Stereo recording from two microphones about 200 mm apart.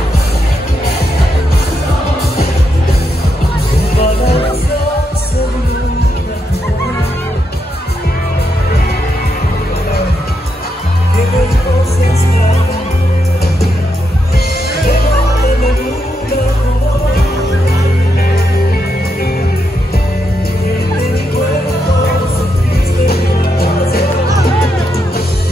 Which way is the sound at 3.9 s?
30° left (ahead or behind).